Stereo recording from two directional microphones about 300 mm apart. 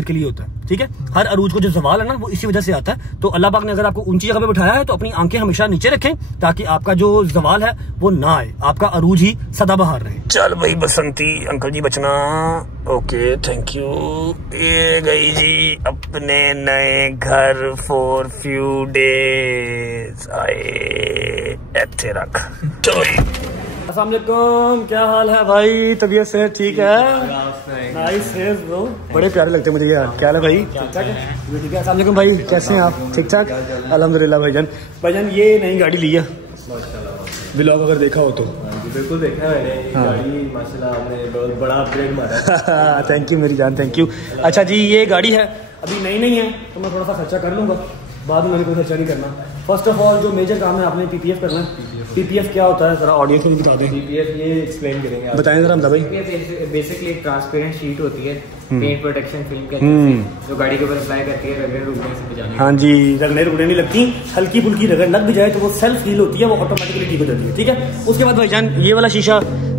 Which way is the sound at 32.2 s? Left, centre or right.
Centre.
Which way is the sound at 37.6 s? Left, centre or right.
Centre.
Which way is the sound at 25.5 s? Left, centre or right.
Centre.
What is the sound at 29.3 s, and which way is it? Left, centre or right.
A man's voice, centre.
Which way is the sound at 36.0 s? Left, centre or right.
Centre.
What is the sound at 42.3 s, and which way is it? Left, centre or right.
A man's voice, centre.